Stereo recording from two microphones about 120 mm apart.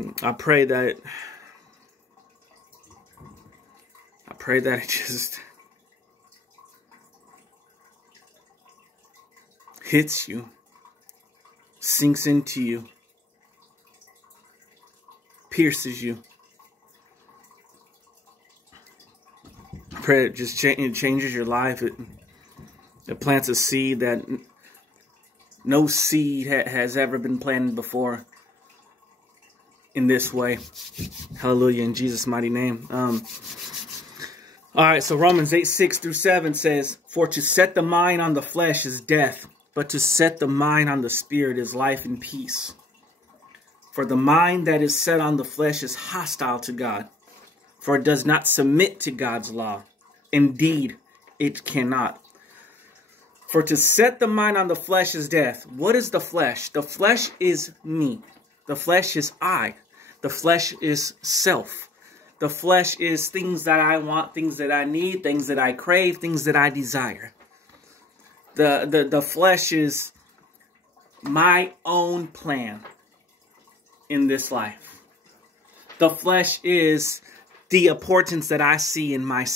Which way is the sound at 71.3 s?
15° right (ahead or behind).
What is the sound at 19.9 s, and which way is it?
Speech, 25° right (ahead or behind).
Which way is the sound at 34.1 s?
30° right (ahead or behind).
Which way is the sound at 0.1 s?
25° right (ahead or behind).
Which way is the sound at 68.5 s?
20° right (ahead or behind).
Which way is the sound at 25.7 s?
20° right (ahead or behind).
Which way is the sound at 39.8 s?
20° right (ahead or behind).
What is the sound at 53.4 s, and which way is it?
Speech, 15° right (ahead or behind).